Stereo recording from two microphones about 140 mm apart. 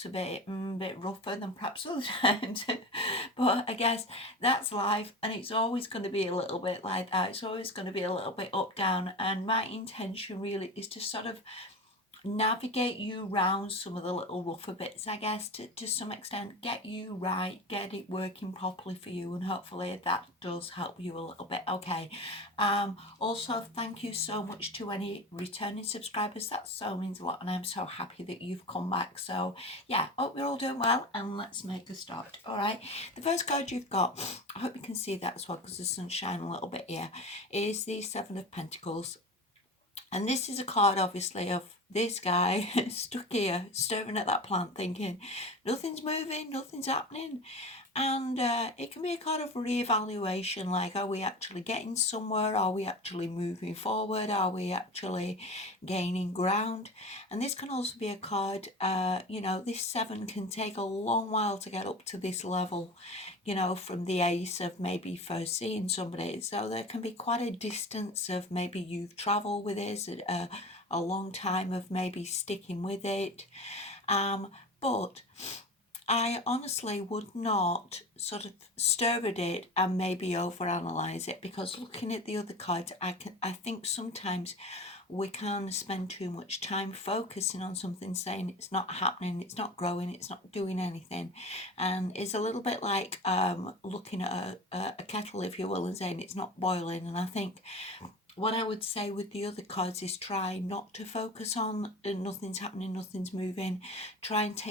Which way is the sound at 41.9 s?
50° left (ahead or behind).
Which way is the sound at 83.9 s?
50° left (ahead or behind).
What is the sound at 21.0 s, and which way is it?
Speech, 45° left (ahead or behind).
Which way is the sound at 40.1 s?
50° left (ahead or behind).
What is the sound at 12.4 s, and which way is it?
Speech, 45° left (ahead or behind).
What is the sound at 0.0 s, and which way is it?
Speech, 50° left (ahead or behind).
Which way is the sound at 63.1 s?
50° left (ahead or behind).